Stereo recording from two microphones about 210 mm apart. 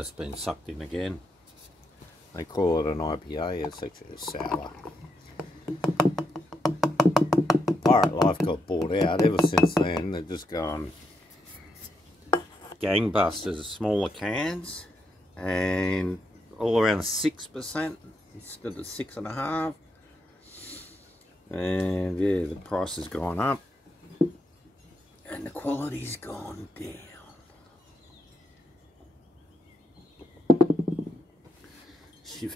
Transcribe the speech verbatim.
It's been sucked in again. They call it an I P A, it's actually sour. Pirate Life got bought out. Ever since then, they've just gone gangbusters, smaller cans, and all around six percent instead of six and a half. And yeah, the price has gone up, and the quality's gone down.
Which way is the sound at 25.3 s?
10° left (ahead or behind).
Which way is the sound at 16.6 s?
Centre (ahead or behind).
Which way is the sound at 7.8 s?
20° left (ahead or behind).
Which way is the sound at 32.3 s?
Centre (ahead or behind).